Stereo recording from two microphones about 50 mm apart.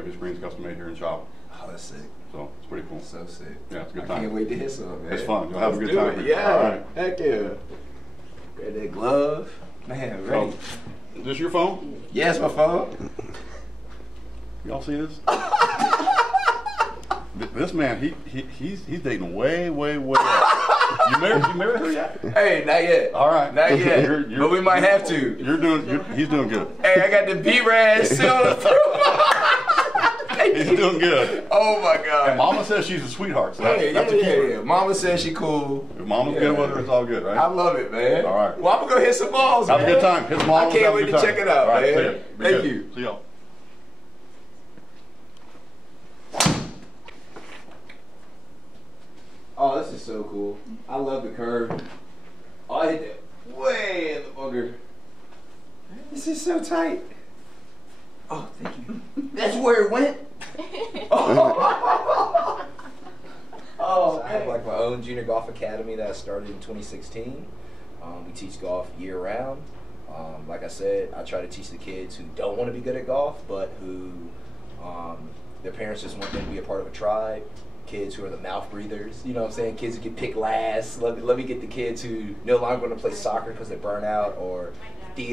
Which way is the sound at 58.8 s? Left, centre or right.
Centre.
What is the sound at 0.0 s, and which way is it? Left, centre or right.
A man's voice, centre.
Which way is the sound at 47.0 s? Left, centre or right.
Centre.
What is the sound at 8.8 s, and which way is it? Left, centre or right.
A man's voice, centre.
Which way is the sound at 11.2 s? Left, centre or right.
Centre.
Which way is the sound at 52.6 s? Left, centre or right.
Centre.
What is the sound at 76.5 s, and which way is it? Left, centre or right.
Speech, centre.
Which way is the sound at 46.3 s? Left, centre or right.
Centre.